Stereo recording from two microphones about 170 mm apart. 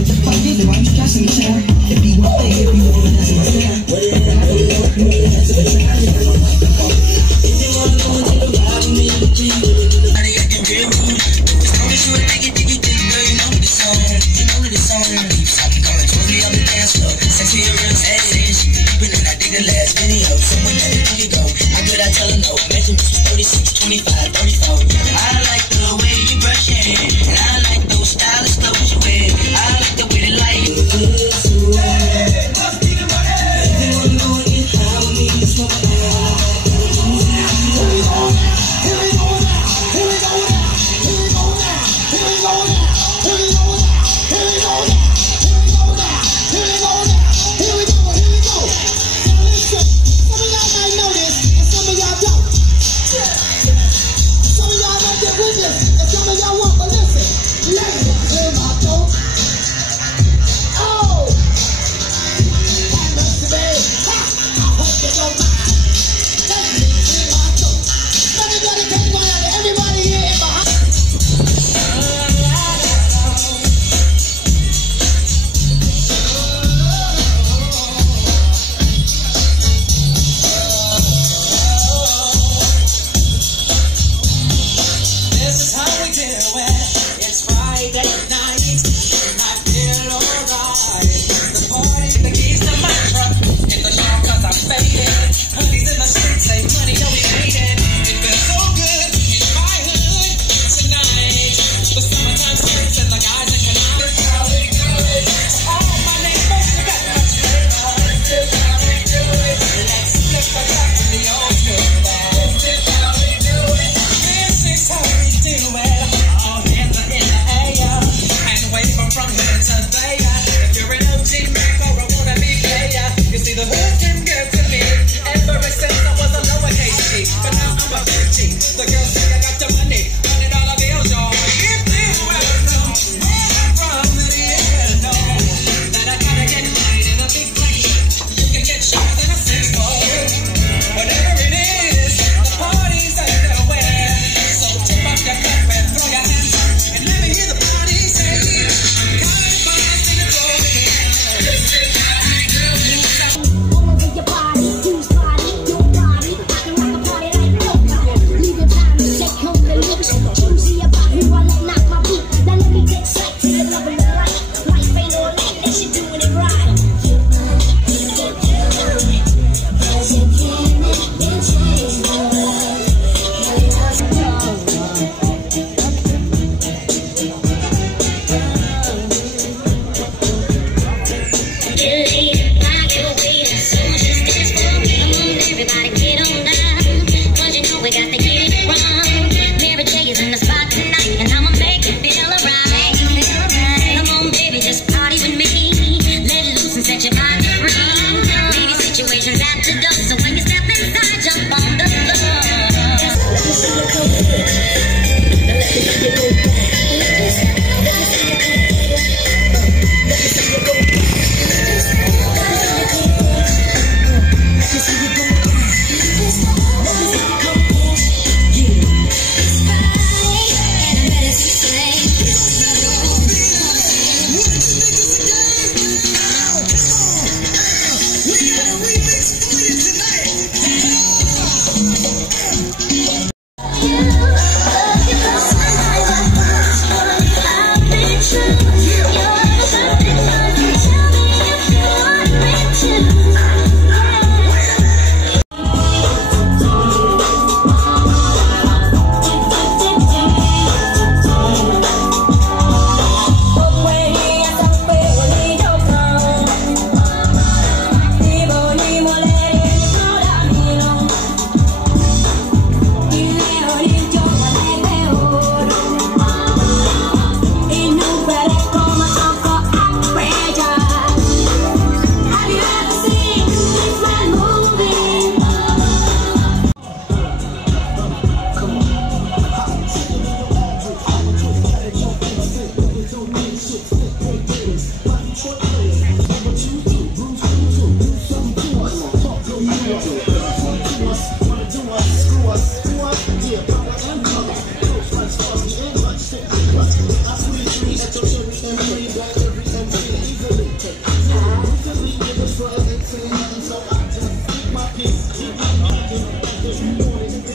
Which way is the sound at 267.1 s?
50° right (ahead or behind).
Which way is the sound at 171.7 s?
40° right (ahead or behind).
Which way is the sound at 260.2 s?
60° right (ahead or behind).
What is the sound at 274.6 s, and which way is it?
Music, 50° right (ahead or behind).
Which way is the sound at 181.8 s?
85° left.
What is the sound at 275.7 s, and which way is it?
Music, 30° right (ahead or behind).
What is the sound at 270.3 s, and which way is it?
Music, 20° right (ahead or behind).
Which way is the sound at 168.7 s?
40° right (ahead or behind).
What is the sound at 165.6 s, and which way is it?
Music, 35° right (ahead or behind).